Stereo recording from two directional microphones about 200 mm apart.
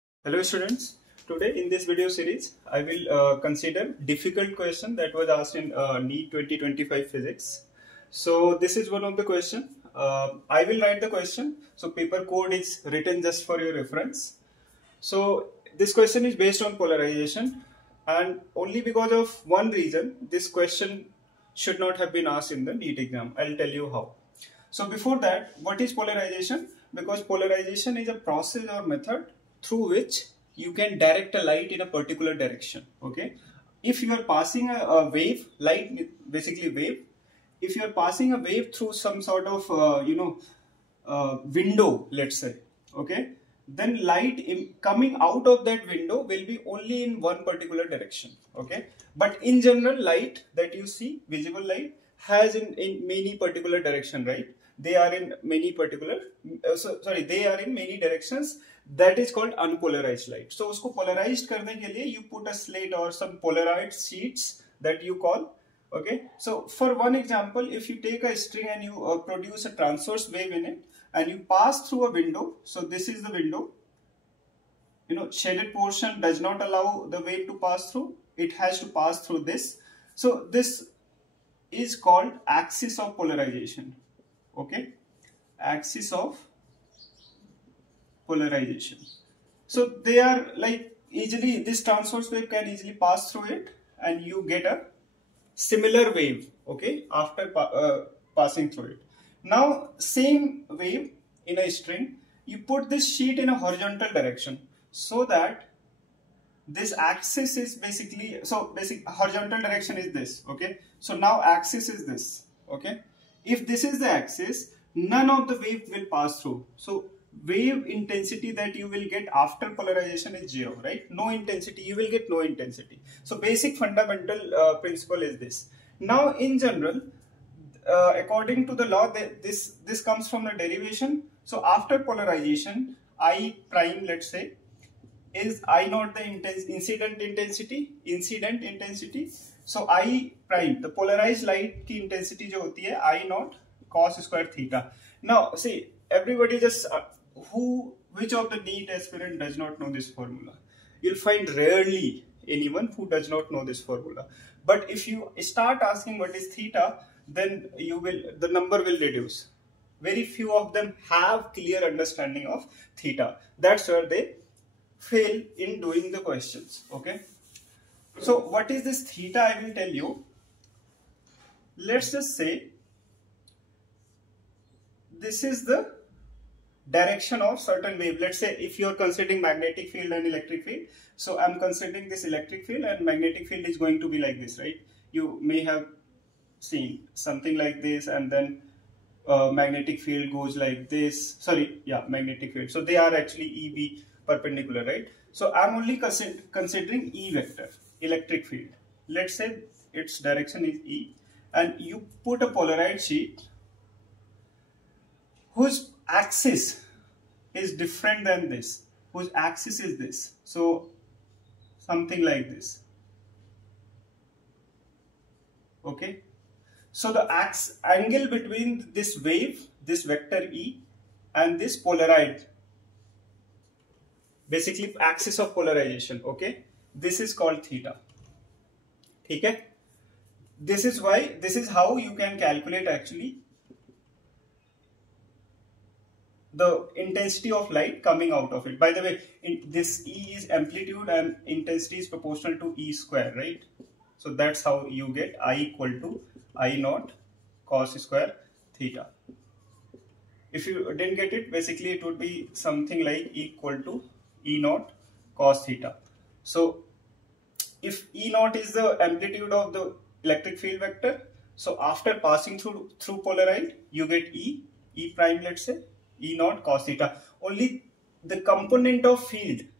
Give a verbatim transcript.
Hello students, today in this video series I will uh, consider difficult question that was asked in uh, NEET twenty twenty-five physics. So this is one of the question. Uh, I will write the question, so paper code is written just for your reference. So this question is based on polarization, and only because of one reason this question should not have been asked in the NEET exam. I'll tell you how. So before that, what is polarization? Because polarization is a process or method through which you can direct a light in a particular direction. Okay, if you are passing a, a wave, light basically wave, if you are passing a wave through some sort of uh, you know uh, window, let's say, okay, then light in, coming out of that window will be only in one particular direction. Okay, but in general, light that you see, visible light, has in, in many particular direction, right? They are in many particular uh, so, sorry they are in many directions. That is called unpolarized light. So usko polarized karne ke liye you put a slate or some polarized sheets that you call. Okay, so for one example, if you take a string and you uh, produce a transverse wave in it and you pass through a window, so this is the window, you know, shaded portion does not allow the wave to pass through, it has to pass through this. So this is called axis of polarization. Okay, axis of polarization. So they are like easily, this transverse wave can easily pass through it and you get a similar wave, okay, after pa uh, passing through it. Now same wave in a string, you put this sheet in a horizontal direction so that this axis is basically, so basic horizontal direction is this, okay. So now axis is this, okay. If this is the axis, none of the wave will pass through. So wave intensity that you will get after polarization is zero, right? No intensity, you will get no intensity. So basic fundamental uh, principle is this. Now in general, uh, according to the law, that this, this comes from the derivation. So after polarization, I prime, let's say, is I not the intense incident intensity, incident intensity. So I prime, the polarized light की intensity जो होती है I not cos square theta. Now see, everybody just uh, who which of the NEET aspirant does not know this formula? You'll find rarely anyone who does not know this formula. But if you start asking what is theta, then you will the number will reduce. Very few of them have clear understanding of theta. That's where they fail in doing the questions. Okay. So what is this theta? I will tell you. Let's just say this is the direction of certain wave. Let's say if you are considering magnetic field and electric field. So I'm considering this electric field and magnetic field is going to be like this, right? You may have seen something like this, and then uh, magnetic field goes like this. Sorry, yeah, magnetic field. So they are actually E B perpendicular, right? So I'm only consider considering E vector, electric field. Let's say its direction is E, and you put a polarized sheet whose axis is different than this, whose axis is this. So something like this. Okay. So the ax angle between this wave, this vector E, and this polarized, basically axis of polarization, okay, this is called theta. Okay. This is why, this is how you can calculate actually the intensity of light coming out of it. By the way, in this E is amplitude and intensity is proportional to E square, right? So that's how you get I equal to I naught cos square theta. If you didn't get it, basically it would be something like equal to E naught cos theta. So if E naught is the amplitude of the electric field vector, so after passing through through polarized, you get E, E prime, let's say, E naught cos theta. Only the component of field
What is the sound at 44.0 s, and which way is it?
Speech, 20° left (ahead or behind).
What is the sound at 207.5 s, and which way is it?
Speech, 15° left (ahead or behind).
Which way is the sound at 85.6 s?
15° left (ahead or behind).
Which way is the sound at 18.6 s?
20° left (ahead or behind).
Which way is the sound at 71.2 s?
15° left (ahead or behind).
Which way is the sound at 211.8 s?
15° left (ahead or behind).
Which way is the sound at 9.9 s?
15° left (ahead or behind).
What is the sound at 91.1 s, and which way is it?
Speech, 25° left (ahead or behind).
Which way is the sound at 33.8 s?
20° left (ahead or behind).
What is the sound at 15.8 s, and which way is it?
A man's voice, 30° left (ahead or behind).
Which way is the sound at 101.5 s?
25° left (ahead or behind).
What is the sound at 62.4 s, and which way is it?
Speech, 20° left (ahead or behind).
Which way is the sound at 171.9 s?
20° left (ahead or behind).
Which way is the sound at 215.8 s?
15° left (ahead or behind).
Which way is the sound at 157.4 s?
10° left (ahead or behind).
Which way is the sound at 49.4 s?
20° left (ahead or behind).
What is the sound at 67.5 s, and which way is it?
Speech, 20° left (ahead or behind).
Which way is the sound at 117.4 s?
10° left (ahead or behind).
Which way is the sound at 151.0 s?
20° left (ahead or behind).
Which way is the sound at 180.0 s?
20° left (ahead or behind).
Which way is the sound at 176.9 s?
15° left (ahead or behind).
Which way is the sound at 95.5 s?
30° left (ahead or behind).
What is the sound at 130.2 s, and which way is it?
Speech, 15° left (ahead or behind).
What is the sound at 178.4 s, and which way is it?
A man's voice, 30° left (ahead or behind).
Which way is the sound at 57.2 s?
20° left (ahead or behind).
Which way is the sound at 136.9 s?
30° left (ahead or behind).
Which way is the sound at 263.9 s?
15° left (ahead or behind).